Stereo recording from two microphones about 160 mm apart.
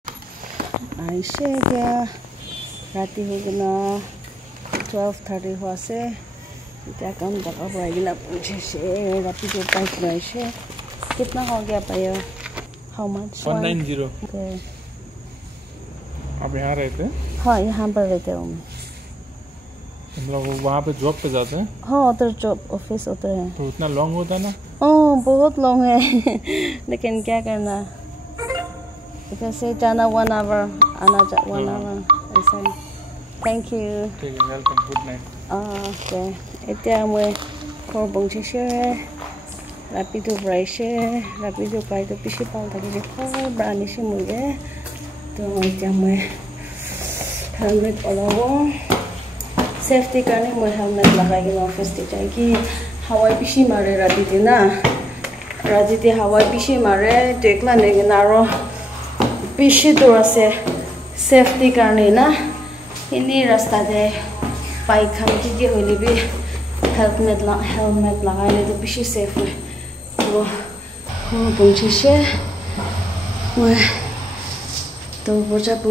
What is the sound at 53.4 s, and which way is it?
Speech, 10° right (ahead or behind).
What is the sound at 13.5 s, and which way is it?
Speech, 40° right (ahead or behind).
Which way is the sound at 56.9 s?
5° right (ahead or behind).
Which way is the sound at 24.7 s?
15° right (ahead or behind).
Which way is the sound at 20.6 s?
40° right (ahead or behind).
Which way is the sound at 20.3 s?
55° right (ahead or behind).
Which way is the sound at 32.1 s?
65° right (ahead or behind).